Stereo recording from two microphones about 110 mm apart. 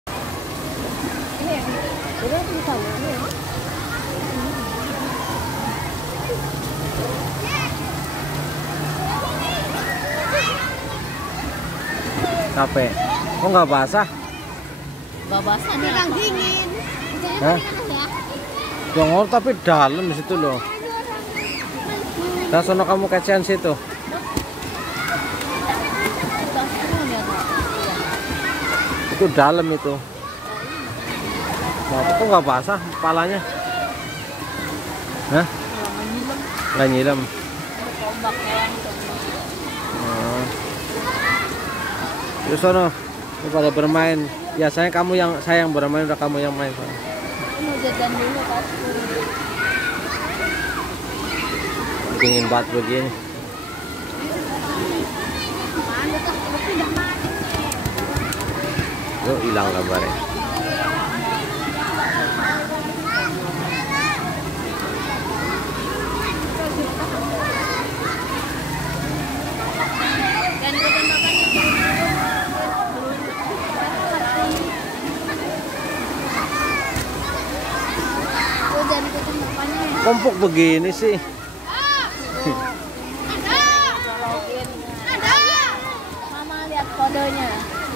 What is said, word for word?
Ini ya? Udah di sana ya? Capek. Kok nggak basah? Nggak basah nih. Yang dingin. Hah? Jongol tapi dalam di situ loh. Nah, sono kamu kecian situ. Itu dalam itu. Nah, kok nggak basah kepalanya? Hah? Nggak nyilam. Oh. Terus sono, ini pada bermain. Biasanya kamu yang saya yang bermain, udah kamu yang main. Mau jajan dulu pas. Dingin banget begini. Yuk, hilang gambarnya. Kompok begini sih. Ada. Mama lihat kodenya.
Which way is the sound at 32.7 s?
15° right (ahead or behind).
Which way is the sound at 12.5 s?
20° left (ahead or behind).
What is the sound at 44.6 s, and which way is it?
Speech, 10° left (ahead or behind).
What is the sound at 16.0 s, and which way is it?
Speech, 25° left (ahead or behind).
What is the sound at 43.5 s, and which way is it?
Speech, 10° right (ahead or behind).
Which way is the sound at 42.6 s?
20° left (ahead or behind).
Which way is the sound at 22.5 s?
15° left (ahead or behind).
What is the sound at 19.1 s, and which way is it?
Speech, 5° left (ahead or behind).